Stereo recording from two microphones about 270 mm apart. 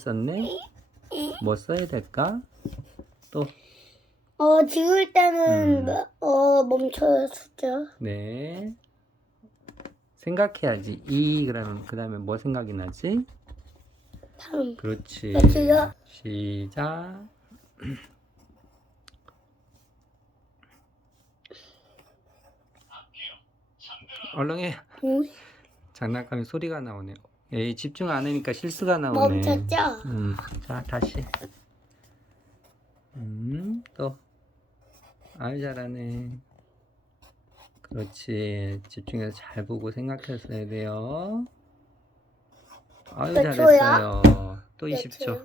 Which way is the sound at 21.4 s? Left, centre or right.
Centre.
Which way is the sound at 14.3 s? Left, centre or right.
Centre.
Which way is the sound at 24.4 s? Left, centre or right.
Centre.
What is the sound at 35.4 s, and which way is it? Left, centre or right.
Speech, right.